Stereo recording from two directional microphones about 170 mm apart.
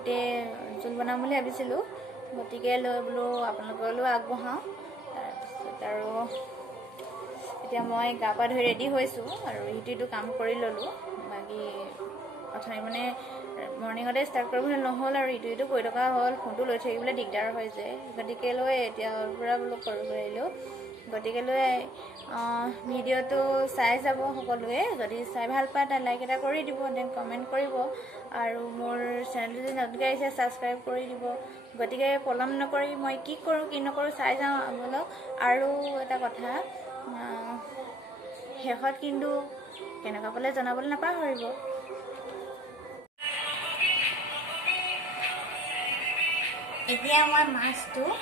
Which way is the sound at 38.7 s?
5° left (ahead or behind).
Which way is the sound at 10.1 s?
5° left (ahead or behind).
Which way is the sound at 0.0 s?
Centre (ahead or behind).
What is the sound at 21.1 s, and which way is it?
A woman's voice, centre (ahead or behind).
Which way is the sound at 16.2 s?
5° left (ahead or behind).